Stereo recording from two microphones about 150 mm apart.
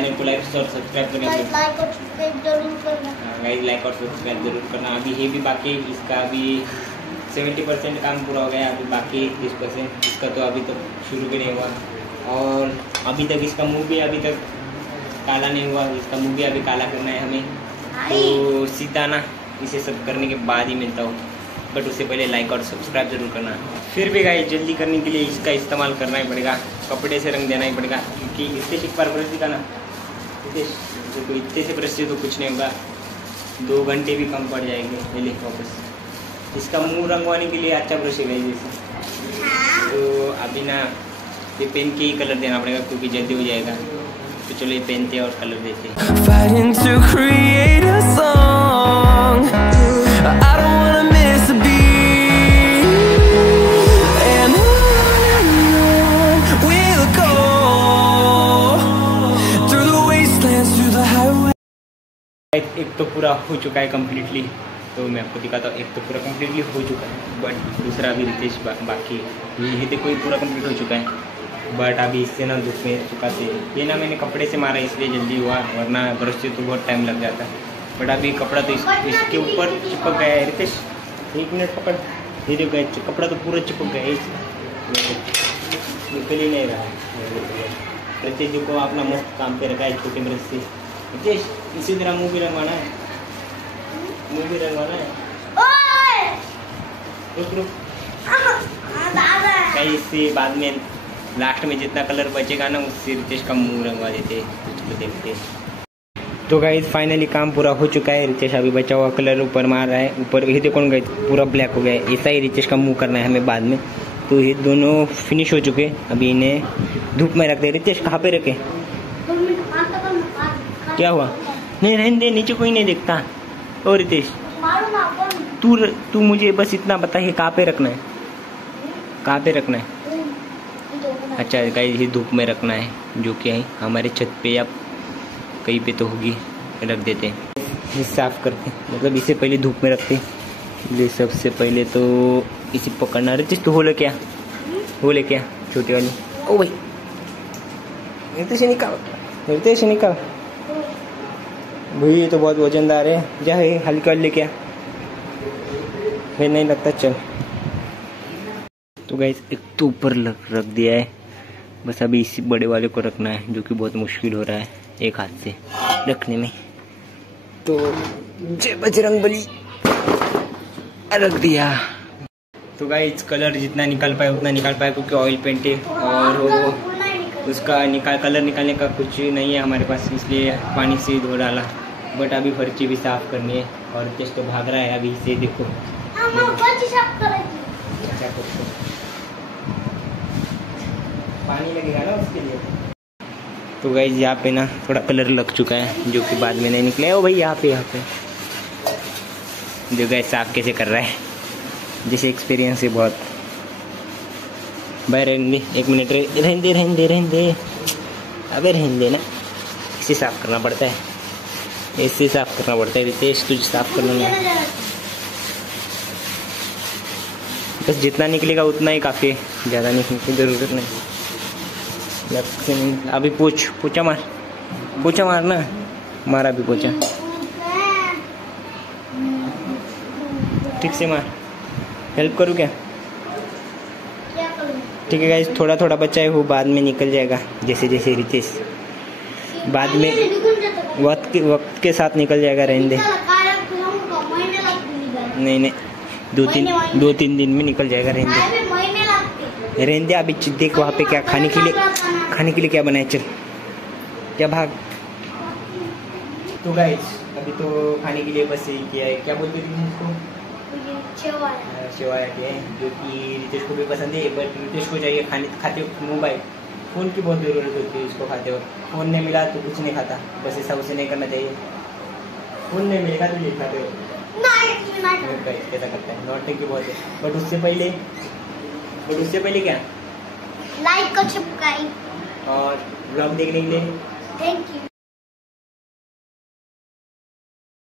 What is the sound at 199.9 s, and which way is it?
Speech, 5° left (ahead or behind).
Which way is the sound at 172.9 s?
15° left (ahead or behind).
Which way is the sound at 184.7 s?
45° left (ahead or behind).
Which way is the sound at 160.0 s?
20° left (ahead or behind).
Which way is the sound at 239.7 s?
15° left (ahead or behind).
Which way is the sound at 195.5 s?
30° left (ahead or behind).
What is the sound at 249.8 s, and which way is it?
Speech, 15° left (ahead or behind).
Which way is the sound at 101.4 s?
5° right (ahead or behind).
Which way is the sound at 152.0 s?
30° left (ahead or behind).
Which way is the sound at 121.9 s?
5° left (ahead or behind).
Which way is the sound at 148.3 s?
20° left (ahead or behind).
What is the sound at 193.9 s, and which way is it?
Speech, 5° left (ahead or behind).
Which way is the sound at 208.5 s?
45° left (ahead or behind).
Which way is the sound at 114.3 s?
15° left (ahead or behind).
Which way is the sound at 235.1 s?
10° left (ahead or behind).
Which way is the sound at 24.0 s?
5° left (ahead or behind).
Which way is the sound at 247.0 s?
40° left (ahead or behind).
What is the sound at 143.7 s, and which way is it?
Speech, 15° left (ahead or behind).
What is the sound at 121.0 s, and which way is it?
A man's voice, 45° left (ahead or behind).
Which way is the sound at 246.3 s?
20° left (ahead or behind).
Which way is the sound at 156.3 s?
10° left (ahead or behind).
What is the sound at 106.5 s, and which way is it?
Speech, 10° left (ahead or behind).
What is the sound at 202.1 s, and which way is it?
Speech, 20° left (ahead or behind).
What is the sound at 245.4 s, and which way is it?
Speech, 10° left (ahead or behind).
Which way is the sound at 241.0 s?
15° left (ahead or behind).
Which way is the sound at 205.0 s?
35° left (ahead or behind).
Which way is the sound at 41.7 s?
15° right (ahead or behind).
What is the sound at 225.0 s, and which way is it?
Speech, 20° left (ahead or behind).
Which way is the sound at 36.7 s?
20° right (ahead or behind).